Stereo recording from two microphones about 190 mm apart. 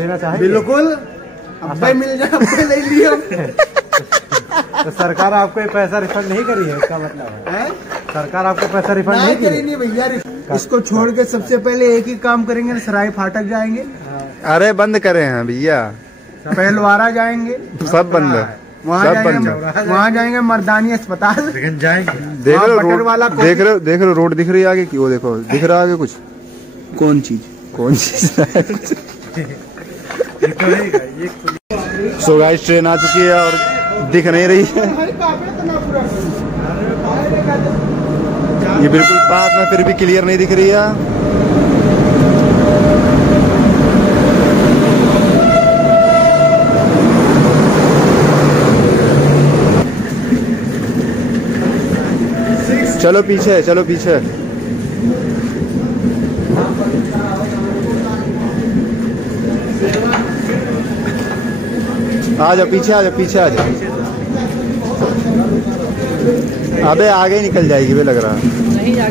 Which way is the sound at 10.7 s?
25° right (ahead or behind).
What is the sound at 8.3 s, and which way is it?
Speech, 5° right (ahead or behind).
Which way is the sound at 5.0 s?
20° right (ahead or behind).